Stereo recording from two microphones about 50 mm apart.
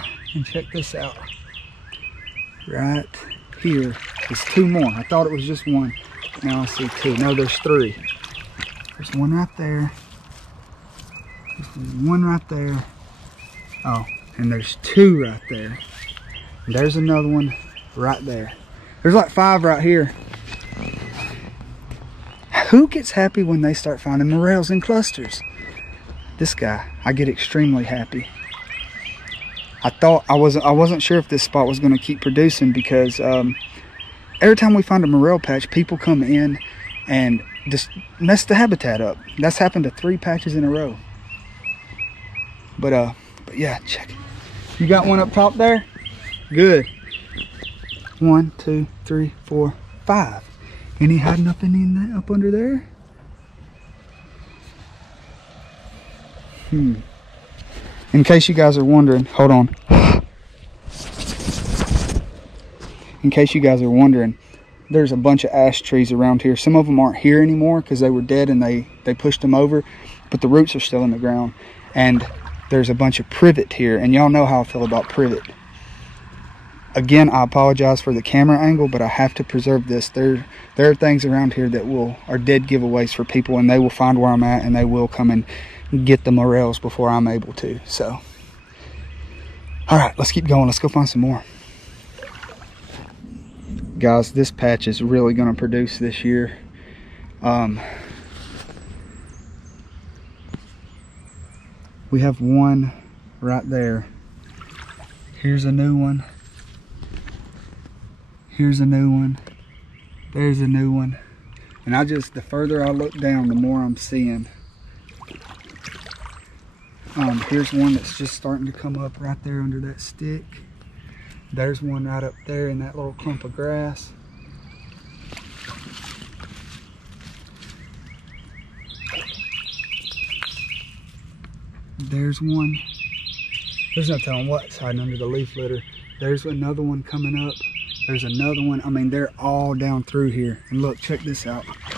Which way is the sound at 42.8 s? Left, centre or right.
Centre.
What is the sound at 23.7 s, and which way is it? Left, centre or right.
Speech, centre.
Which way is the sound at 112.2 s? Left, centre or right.
Left.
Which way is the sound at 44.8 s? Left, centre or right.
Left.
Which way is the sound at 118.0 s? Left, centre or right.
Left.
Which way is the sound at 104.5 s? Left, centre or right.
Centre.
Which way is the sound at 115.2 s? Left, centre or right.
Centre.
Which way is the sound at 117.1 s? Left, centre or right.
Centre.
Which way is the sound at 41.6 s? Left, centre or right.
Centre.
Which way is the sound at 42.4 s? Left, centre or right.
Left.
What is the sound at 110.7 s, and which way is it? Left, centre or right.
Speech, left.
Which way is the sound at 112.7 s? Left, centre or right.
Centre.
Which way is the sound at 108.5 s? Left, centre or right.
Left.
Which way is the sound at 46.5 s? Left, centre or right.
Left.